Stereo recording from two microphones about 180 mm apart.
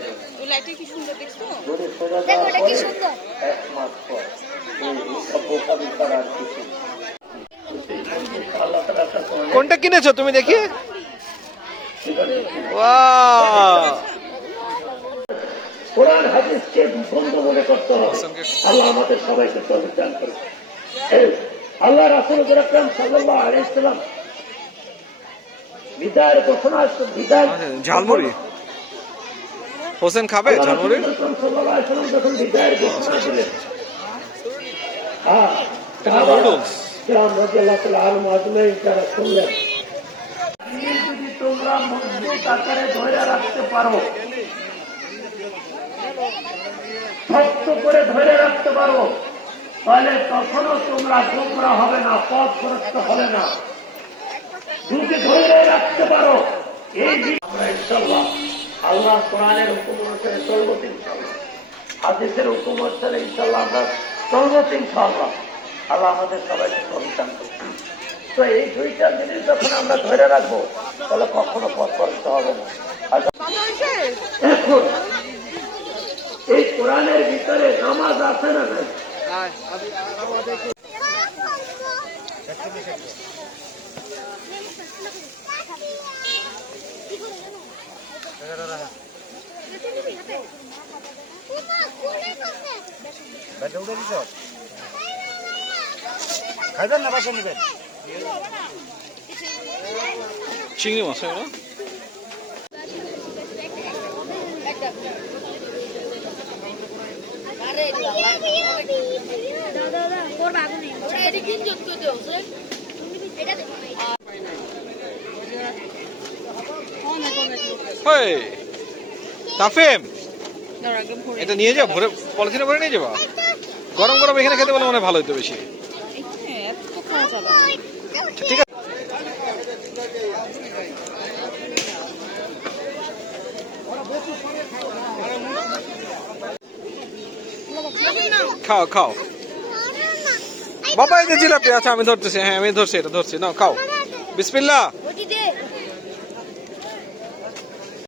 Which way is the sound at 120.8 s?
50° right (ahead or behind).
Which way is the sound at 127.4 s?
40° left (ahead or behind).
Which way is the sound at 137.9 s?
30° right (ahead or behind).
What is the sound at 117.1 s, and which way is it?
Children playing, 50° left (ahead or behind).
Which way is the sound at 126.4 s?
35° right (ahead or behind).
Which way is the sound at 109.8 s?
60° left (ahead or behind).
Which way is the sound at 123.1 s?
20° left (ahead or behind).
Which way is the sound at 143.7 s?
10° left (ahead or behind).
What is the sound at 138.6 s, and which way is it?
A man's voice, centre (ahead or behind).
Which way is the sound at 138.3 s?
40° right (ahead or behind).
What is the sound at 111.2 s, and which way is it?
Speech, 40° left (ahead or behind).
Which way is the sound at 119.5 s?
Centre (ahead or behind).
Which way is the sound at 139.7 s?
25° right (ahead or behind).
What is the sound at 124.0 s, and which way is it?
A man's voice, 25° left (ahead or behind).